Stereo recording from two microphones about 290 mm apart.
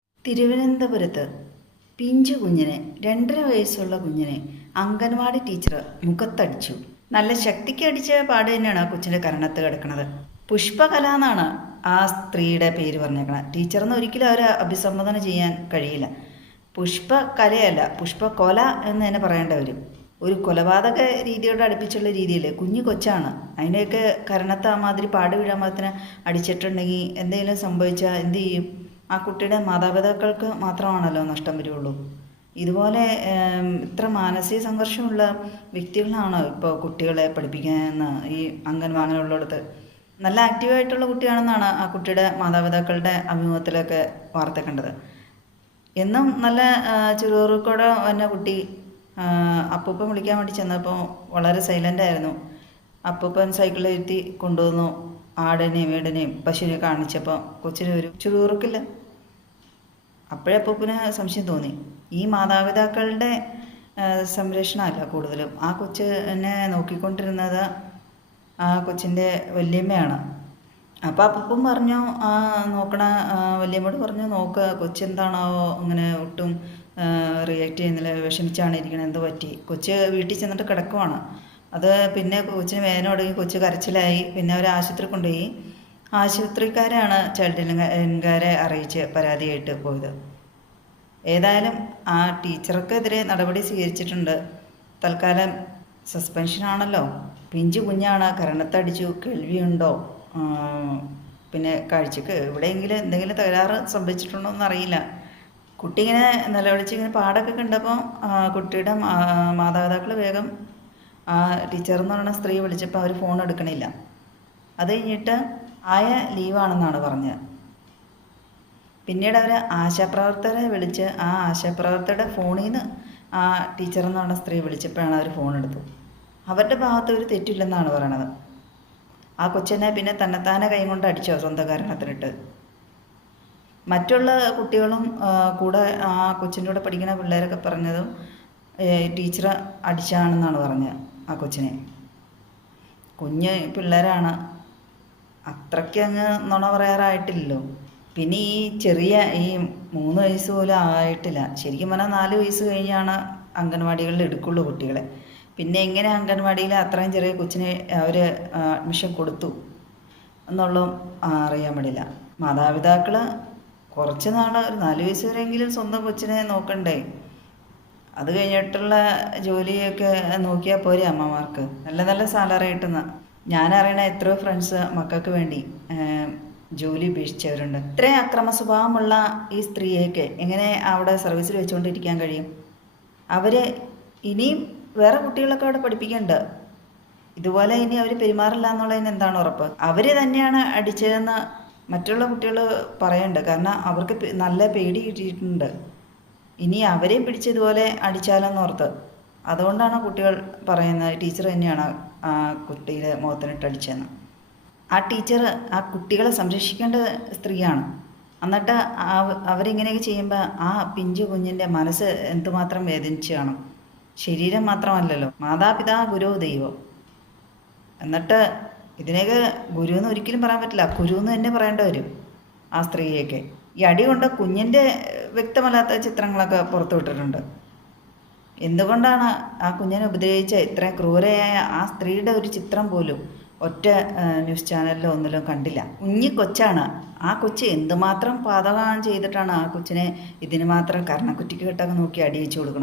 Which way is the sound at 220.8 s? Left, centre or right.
Left.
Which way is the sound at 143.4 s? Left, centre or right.
Left.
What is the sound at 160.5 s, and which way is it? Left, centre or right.
Speech, left.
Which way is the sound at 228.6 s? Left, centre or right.
Left.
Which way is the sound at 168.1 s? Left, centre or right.
Left.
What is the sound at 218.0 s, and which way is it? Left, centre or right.
A man's voice, left.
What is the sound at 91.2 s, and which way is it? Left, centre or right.
A woman's voice, left.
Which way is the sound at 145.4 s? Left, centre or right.
Left.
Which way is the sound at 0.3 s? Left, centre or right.
Left.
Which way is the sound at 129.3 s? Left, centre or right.
Left.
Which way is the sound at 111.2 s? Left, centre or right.
Left.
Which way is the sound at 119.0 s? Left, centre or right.
Left.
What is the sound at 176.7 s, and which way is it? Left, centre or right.
A woman's voice, left.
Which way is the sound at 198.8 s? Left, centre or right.
Left.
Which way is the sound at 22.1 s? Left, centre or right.
Left.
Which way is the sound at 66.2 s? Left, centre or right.
Left.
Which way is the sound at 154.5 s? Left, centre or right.
Left.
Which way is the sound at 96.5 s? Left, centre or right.
Left.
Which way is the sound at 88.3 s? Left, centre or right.
Left.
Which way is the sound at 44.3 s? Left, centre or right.
Left.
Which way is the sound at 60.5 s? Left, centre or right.
Left.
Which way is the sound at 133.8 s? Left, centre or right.
Left.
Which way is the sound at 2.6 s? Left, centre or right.
Left.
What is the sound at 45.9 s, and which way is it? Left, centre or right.
A woman's voice, left.